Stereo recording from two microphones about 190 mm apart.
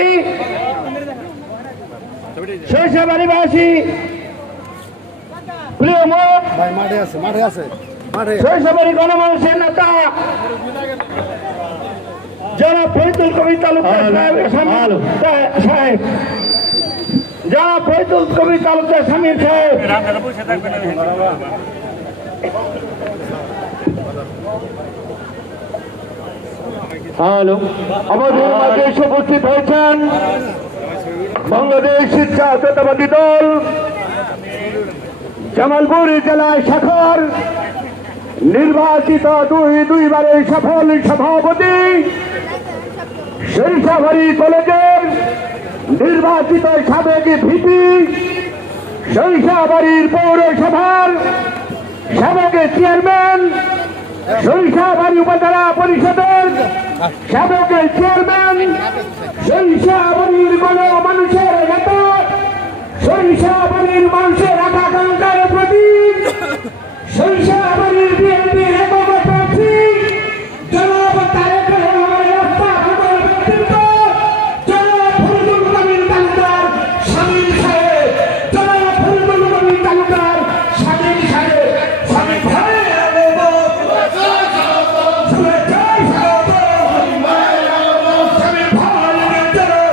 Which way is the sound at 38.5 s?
15° right (ahead or behind).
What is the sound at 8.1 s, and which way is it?
A man's voice, 10° right (ahead or behind).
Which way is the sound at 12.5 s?
45° right (ahead or behind).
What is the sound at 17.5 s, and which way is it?
A man's voice, 45° right (ahead or behind).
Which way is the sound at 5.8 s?
25° right (ahead or behind).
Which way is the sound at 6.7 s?
45° right (ahead or behind).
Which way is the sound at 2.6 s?
45° right (ahead or behind).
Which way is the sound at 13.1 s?
45° right (ahead or behind).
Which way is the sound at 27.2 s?
25° right (ahead or behind).